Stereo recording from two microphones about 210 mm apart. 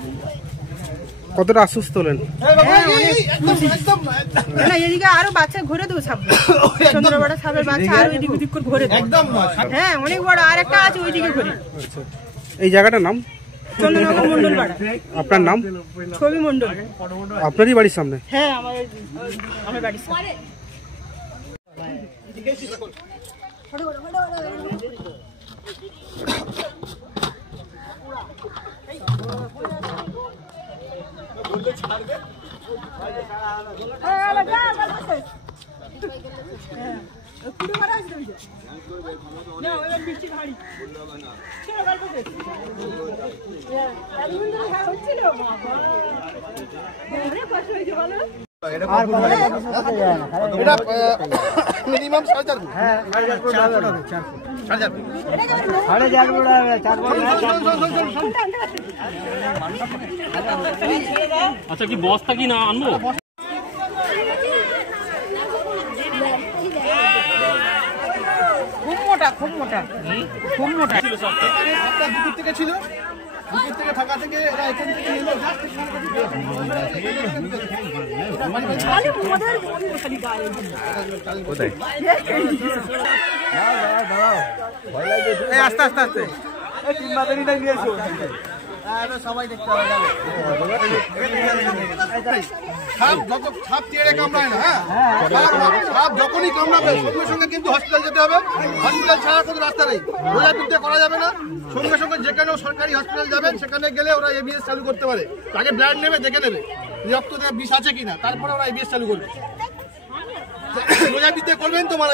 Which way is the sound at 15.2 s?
5° right (ahead or behind).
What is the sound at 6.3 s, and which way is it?
A man's voice, 20° left (ahead or behind).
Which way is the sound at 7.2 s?
5° right (ahead or behind).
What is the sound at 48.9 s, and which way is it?
A man's voice, 10° left (ahead or behind).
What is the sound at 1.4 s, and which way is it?
Speech, 5° right (ahead or behind).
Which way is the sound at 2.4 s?
15° left (ahead or behind).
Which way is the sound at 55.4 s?
25° left (ahead or behind).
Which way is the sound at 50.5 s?
10° right (ahead or behind).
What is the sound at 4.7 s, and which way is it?
Speech, 5° right (ahead or behind).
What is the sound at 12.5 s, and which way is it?
Speech, 10° right (ahead or behind).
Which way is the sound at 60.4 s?
20° left (ahead or behind).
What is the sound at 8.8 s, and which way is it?
A man's voice, 25° left (ahead or behind).